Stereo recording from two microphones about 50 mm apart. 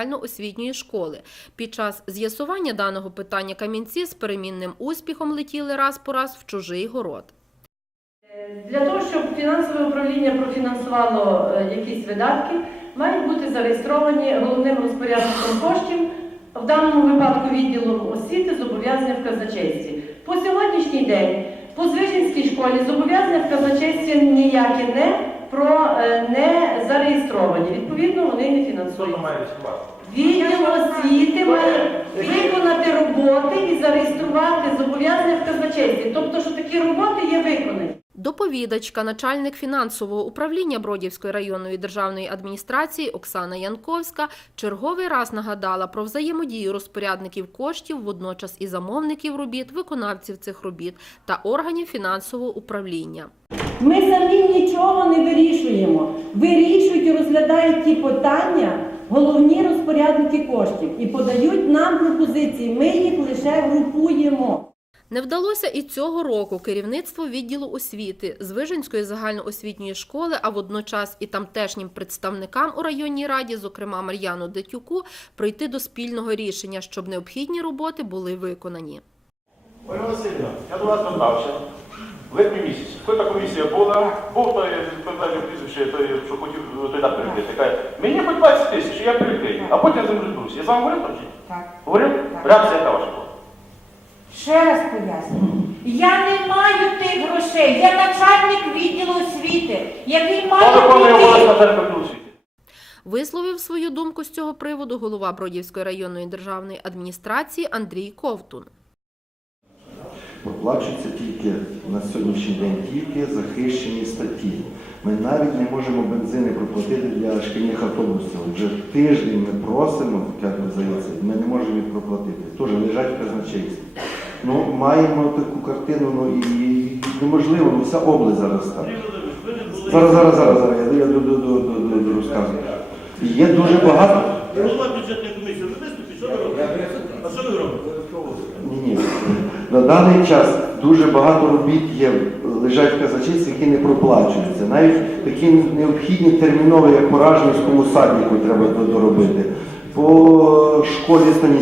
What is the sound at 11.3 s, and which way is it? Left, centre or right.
Speech, centre.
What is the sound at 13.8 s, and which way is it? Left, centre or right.
Speech, centre.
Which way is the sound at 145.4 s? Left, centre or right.
Right.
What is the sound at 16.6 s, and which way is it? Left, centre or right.
A man's voice, centre.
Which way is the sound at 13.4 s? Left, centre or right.
Right.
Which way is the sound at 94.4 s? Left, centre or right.
Right.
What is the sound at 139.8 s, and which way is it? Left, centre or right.
A man's voice, centre.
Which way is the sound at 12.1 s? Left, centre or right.
Right.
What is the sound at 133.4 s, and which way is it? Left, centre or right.
A man's voice, centre.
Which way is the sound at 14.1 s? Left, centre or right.
Right.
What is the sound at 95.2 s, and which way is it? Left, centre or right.
A woman's voice, right.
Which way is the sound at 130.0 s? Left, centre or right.
Centre.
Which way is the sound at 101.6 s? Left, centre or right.
Centre.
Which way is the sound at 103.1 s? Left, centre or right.
Centre.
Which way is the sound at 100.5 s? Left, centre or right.
Centre.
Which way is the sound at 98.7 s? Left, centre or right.
Right.